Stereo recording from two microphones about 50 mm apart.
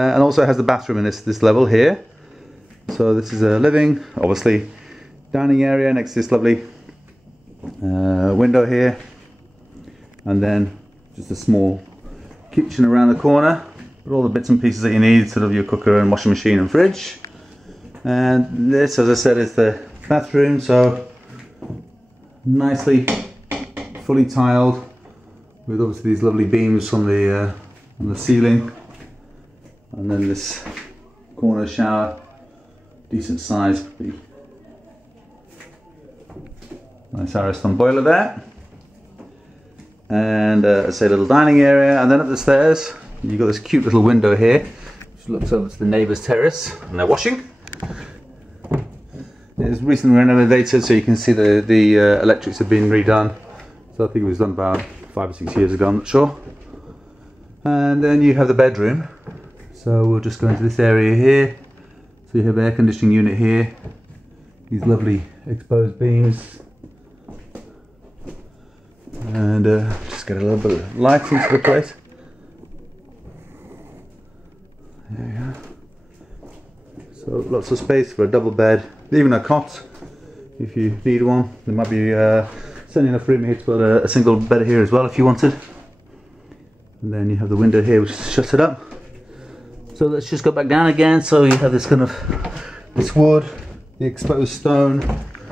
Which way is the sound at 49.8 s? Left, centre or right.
Centre.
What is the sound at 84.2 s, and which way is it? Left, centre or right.
Speech, centre.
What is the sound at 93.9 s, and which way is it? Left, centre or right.
Speech, centre.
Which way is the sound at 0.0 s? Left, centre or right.
Centre.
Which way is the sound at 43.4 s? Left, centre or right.
Centre.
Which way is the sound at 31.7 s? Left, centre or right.
Centre.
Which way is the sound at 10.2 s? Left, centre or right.
Centre.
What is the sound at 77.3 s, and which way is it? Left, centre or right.
Speech, centre.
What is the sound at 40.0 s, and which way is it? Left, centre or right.
Speech, centre.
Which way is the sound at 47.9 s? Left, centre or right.
Centre.